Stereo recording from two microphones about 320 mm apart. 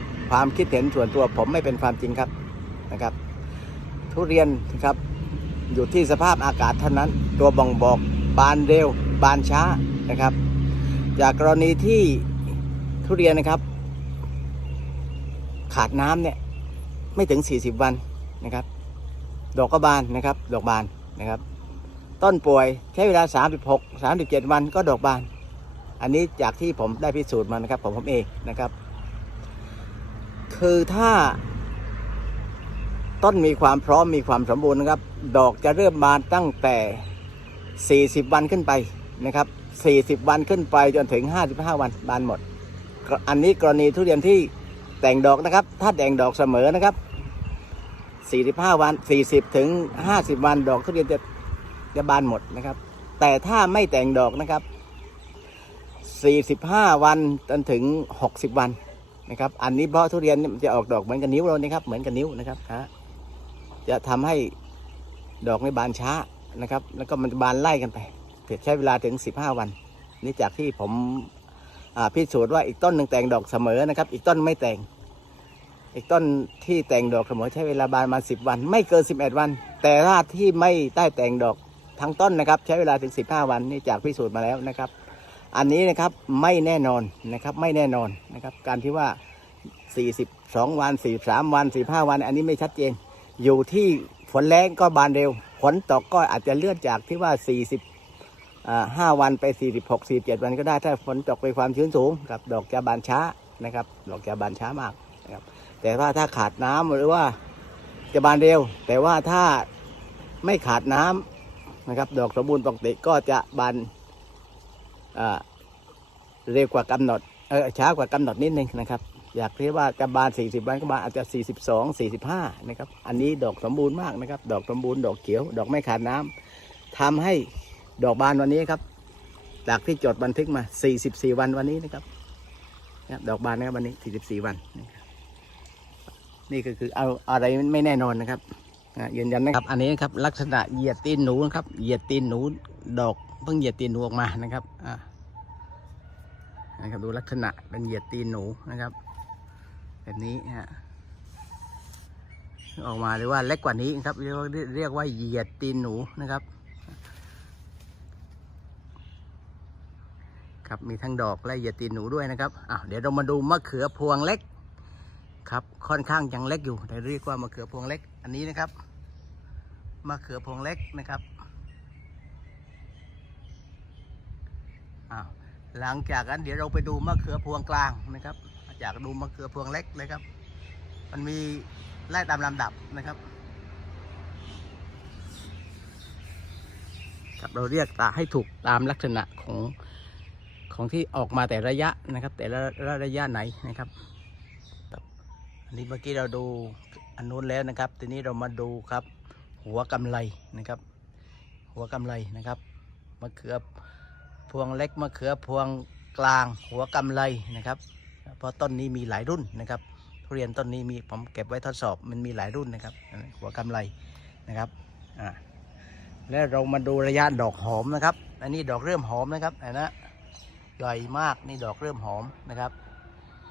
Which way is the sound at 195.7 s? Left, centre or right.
Centre.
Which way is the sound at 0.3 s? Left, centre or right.
Centre.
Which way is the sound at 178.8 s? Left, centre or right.
Centre.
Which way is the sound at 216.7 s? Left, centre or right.
Centre.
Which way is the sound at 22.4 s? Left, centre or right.
Centre.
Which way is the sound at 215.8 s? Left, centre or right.
Centre.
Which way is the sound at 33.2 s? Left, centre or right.
Centre.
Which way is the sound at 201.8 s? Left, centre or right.
Centre.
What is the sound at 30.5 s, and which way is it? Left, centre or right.
Speech, centre.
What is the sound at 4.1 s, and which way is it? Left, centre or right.
Speech, centre.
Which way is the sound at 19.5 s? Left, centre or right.
Centre.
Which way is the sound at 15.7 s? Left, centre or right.
Centre.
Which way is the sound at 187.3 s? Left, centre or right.
Centre.